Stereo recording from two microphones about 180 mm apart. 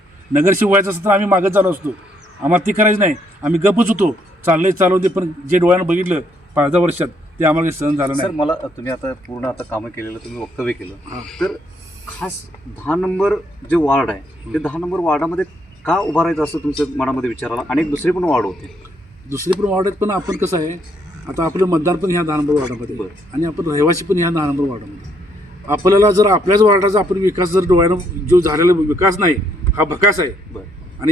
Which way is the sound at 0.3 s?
10° right (ahead or behind).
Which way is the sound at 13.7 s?
10° left (ahead or behind).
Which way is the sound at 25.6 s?
15° right (ahead or behind).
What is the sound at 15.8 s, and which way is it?
A man's voice, 5° left (ahead or behind).